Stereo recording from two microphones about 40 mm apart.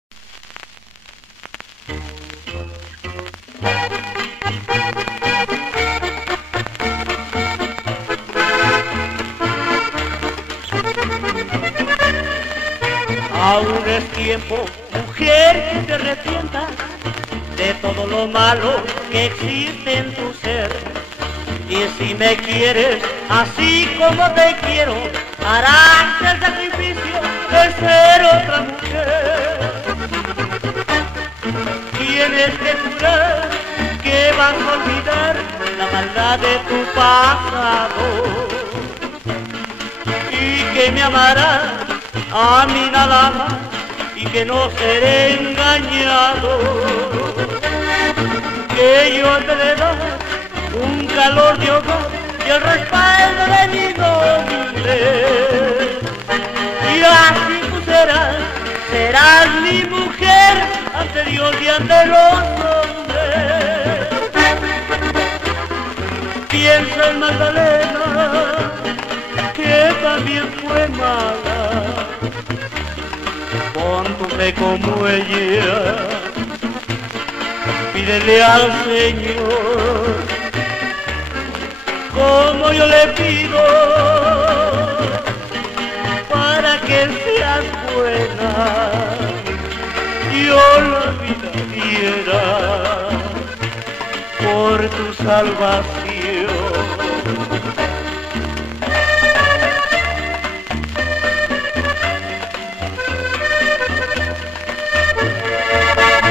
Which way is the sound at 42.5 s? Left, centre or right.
Centre.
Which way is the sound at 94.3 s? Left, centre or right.
Centre.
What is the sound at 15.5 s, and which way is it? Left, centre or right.
Speech, centre.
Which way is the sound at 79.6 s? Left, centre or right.
Centre.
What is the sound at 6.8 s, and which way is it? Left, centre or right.
Music, right.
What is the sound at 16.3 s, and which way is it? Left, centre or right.
Music, centre.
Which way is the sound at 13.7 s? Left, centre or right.
Right.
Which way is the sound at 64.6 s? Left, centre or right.
Right.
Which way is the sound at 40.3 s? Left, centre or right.
Centre.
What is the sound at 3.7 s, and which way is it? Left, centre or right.
Music, right.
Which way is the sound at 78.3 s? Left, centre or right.
Centre.